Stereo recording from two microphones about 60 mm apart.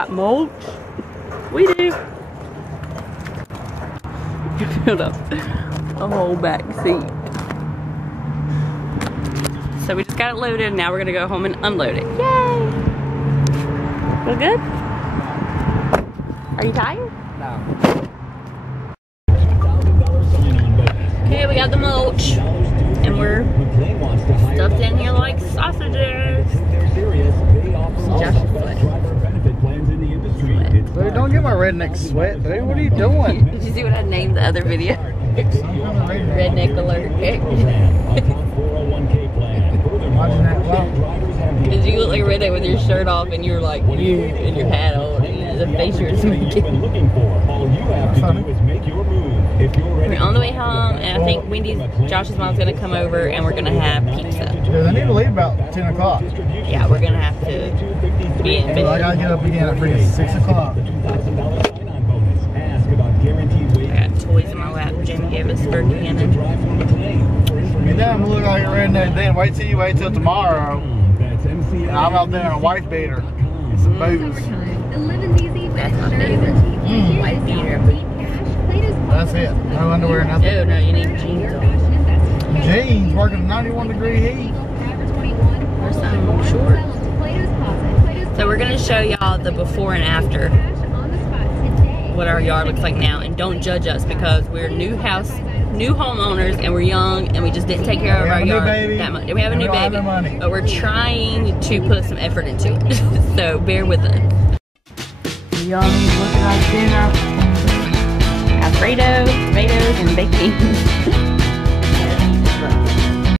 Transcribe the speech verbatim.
Mulch? We do. You filled up the whole back seat. So we just got it loaded and now we're gonna go home and unload it. Yay! Feel good? Are you tired? No. Okay, we got the mulch. And we're stuffed in here like sausages. Josh's foot. Dude, don't get my redneck sweat, dude. What are you doing? Did you see what I named the other video? Redneck alert. Because you look like a redneck with your shirt off and you're like, you and your hat on and the face you're making. We're on the way home and I think Wendy's, Josh's mom's going to come over and we're going to have pizza. Yeah, they need to leave about ten o'clock. Yeah, we're going to have to be in bed. I got to get up again at freaking six o'clock. I got toys in my lap Jamie gave us for Cannon. You damn look like a redneck then. Wait till you wait till tomorrow. And I'm out there in a wife beater. And some booze. That's my favorite. Mm. Wife beater. That's it. No underwear, nothing. Oh no, you need jeans on. Jeans working at ninety-one degree heat. Or some shorts. So we're going to show y'all the before and after. What our yard looks like now. And don't judge us because we're new house, new homeowners and we're young and we just didn't take care of our yard that much. We have a new baby. But we're trying to put some effort into it. So bear with us. Young looking at dinner. Alfredo, tomatoes, and baked beans.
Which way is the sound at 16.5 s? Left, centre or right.
Left.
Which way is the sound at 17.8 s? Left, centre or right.
Centre.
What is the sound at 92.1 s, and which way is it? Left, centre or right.
Speech, centre.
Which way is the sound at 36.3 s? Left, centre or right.
Centre.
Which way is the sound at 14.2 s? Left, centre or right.
Right.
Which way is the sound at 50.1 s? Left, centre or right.
Centre.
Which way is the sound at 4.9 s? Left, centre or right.
Centre.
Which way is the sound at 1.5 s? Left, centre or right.
Centre.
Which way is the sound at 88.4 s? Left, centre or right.
Centre.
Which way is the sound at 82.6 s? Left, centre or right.
Right.